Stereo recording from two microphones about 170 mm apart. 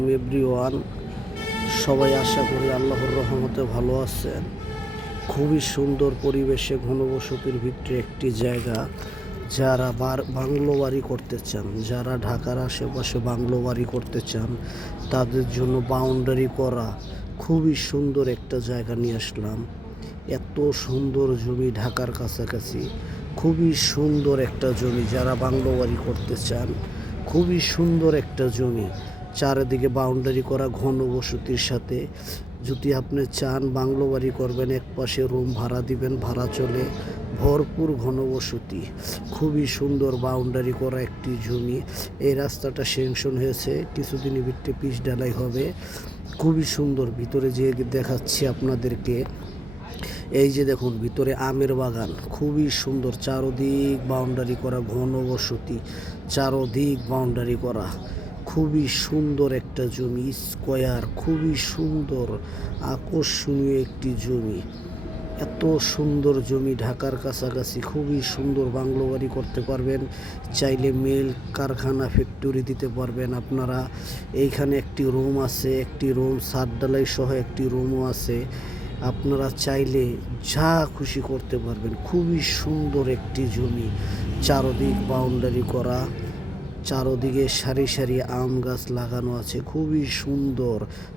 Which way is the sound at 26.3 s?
20° left (ahead or behind).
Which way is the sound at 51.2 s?
5° left (ahead or behind).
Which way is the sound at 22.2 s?
25° left (ahead or behind).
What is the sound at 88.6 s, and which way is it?
Speech, 20° left (ahead or behind).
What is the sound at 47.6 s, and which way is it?
A man's voice, centre (ahead or behind).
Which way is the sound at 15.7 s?
10° left (ahead or behind).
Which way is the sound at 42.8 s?
5° left (ahead or behind).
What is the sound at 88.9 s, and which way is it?
Speech, 5° left (ahead or behind).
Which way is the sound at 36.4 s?
25° left (ahead or behind).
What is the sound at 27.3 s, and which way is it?
Speech, 10° left (ahead or behind).